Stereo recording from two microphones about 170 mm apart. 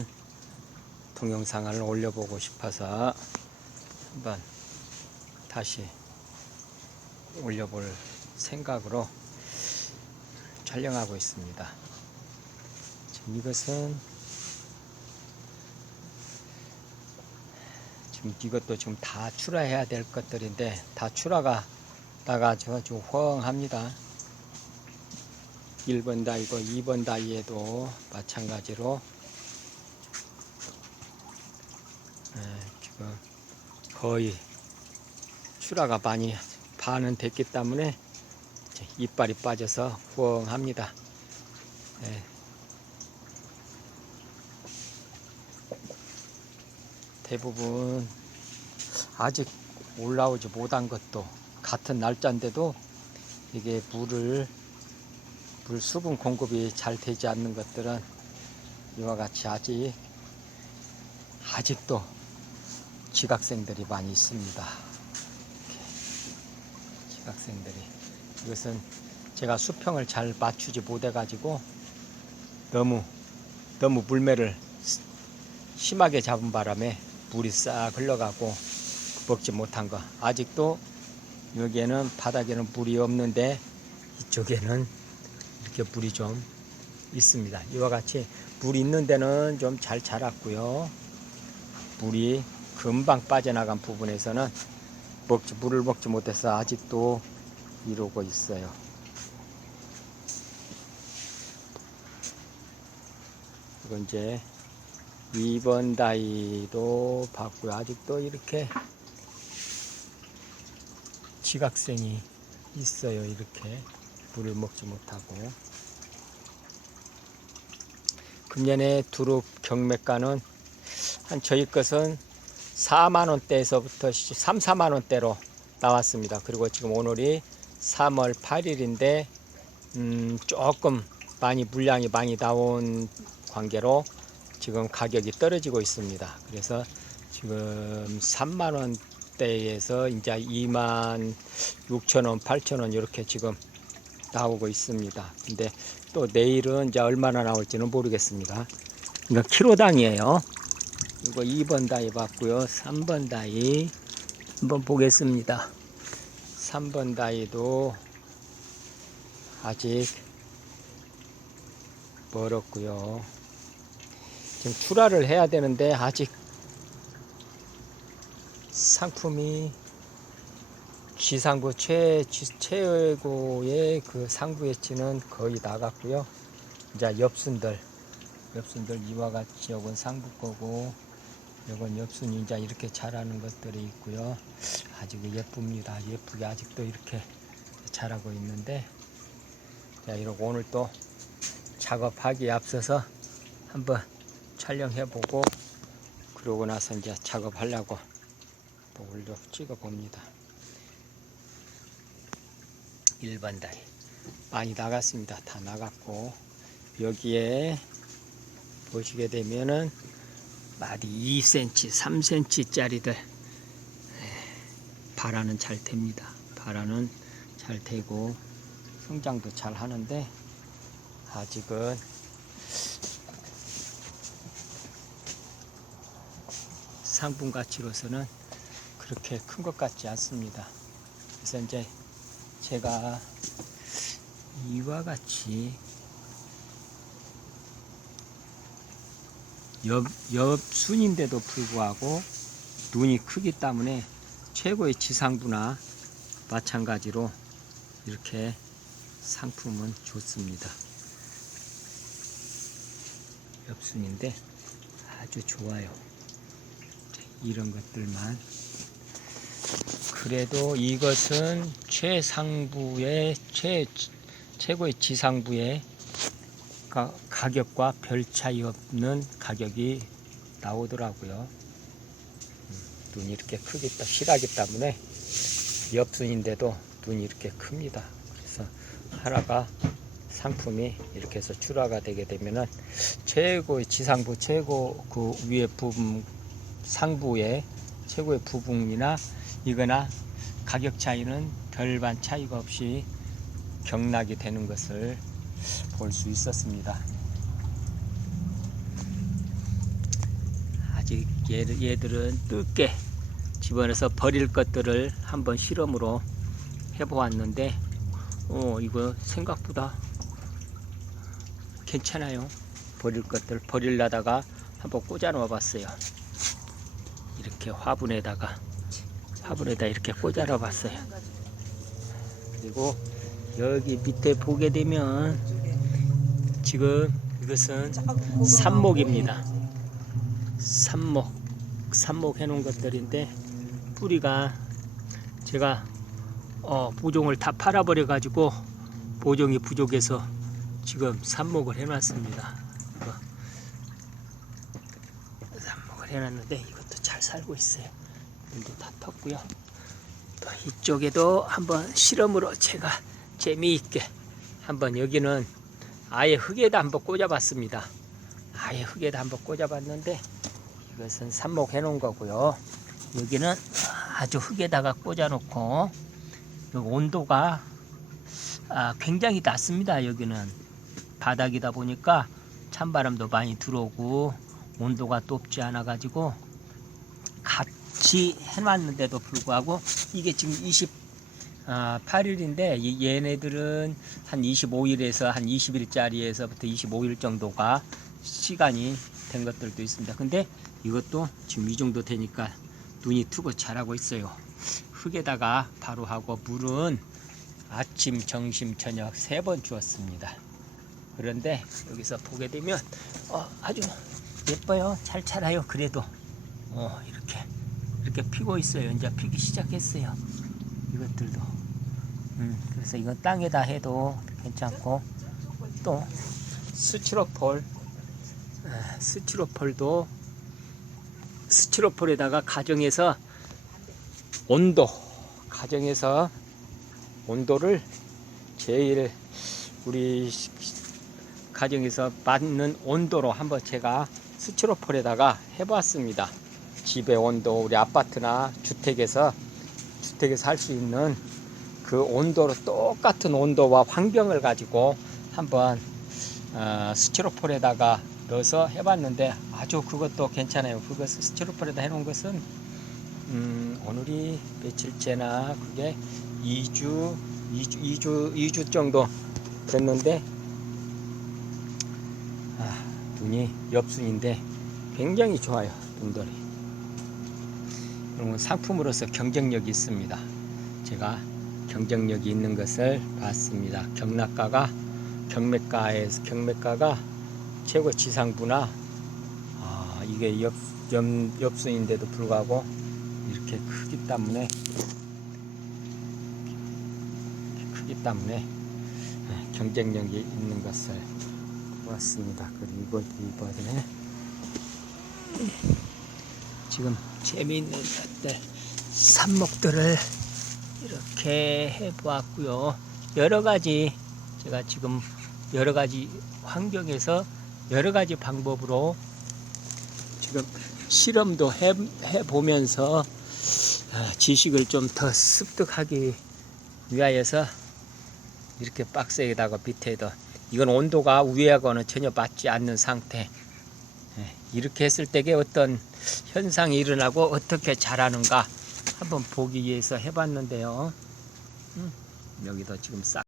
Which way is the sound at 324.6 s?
Centre (ahead or behind).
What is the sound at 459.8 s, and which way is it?
Speech, 10° right (ahead or behind).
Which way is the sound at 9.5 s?
10° right (ahead or behind).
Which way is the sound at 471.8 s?
Centre (ahead or behind).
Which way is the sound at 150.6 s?
60° right (ahead or behind).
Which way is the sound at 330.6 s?
5° right (ahead or behind).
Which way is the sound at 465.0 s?
5° right (ahead or behind).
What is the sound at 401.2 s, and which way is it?
Speech, 5° right (ahead or behind).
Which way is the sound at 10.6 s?
5° right (ahead or behind).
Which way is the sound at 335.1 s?
10° right (ahead or behind).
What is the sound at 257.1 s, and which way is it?
Speech, 10° left (ahead or behind).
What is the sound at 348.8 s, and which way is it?
Speech, centre (ahead or behind).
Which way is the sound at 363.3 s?
Centre (ahead or behind).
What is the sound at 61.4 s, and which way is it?
Speech, 10° left (ahead or behind).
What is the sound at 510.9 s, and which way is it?
Speech, 20° left (ahead or behind).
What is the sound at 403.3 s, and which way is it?
Speech, 10° right (ahead or behind).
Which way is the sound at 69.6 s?
5° left (ahead or behind).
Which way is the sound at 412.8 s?
5° right (ahead or behind).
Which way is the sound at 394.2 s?
5° right (ahead or behind).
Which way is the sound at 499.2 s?
15° left (ahead or behind).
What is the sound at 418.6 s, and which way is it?
Speech, 20° right (ahead or behind).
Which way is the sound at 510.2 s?
15° left (ahead or behind).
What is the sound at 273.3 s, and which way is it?
Speech, 10° left (ahead or behind).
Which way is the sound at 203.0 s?
5° right (ahead or behind).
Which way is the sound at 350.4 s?
15° left (ahead or behind).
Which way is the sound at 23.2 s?
Centre (ahead or behind).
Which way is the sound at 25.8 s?
Centre (ahead or behind).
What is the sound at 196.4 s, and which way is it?
Speech, centre (ahead or behind).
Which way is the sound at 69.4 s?
5° left (ahead or behind).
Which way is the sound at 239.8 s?
5° left (ahead or behind).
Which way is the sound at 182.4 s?
Centre (ahead or behind).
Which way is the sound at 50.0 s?
Centre (ahead or behind).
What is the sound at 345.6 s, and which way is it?
Whispering, 15° right (ahead or behind).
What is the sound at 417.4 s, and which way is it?
Speech, 20° right (ahead or behind).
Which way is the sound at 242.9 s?
5° left (ahead or behind).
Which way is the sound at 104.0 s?
10° left (ahead or behind).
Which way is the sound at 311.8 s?
Centre (ahead or behind).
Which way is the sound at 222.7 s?
Centre (ahead or behind).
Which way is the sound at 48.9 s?
10° left (ahead or behind).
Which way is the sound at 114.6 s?
15° right (ahead or behind).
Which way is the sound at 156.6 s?
Centre (ahead or behind).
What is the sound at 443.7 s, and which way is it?
Speech, 20° left (ahead or behind).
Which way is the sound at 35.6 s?
5° right (ahead or behind).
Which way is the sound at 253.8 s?
10° right (ahead or behind).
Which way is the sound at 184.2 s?
Centre (ahead or behind).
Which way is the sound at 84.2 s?
15° right (ahead or behind).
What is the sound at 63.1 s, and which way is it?
Speech, 10° left (ahead or behind).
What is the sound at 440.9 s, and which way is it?
Speech, 10° left (ahead or behind).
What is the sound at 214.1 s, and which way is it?
Sniff, centre (ahead or behind).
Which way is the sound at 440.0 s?
20° left (ahead or behind).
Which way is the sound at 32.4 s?
Centre (ahead or behind).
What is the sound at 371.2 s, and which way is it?
Speech, 5° right (ahead or behind).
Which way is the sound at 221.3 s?
Centre (ahead or behind).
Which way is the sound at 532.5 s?
15° right (ahead or behind).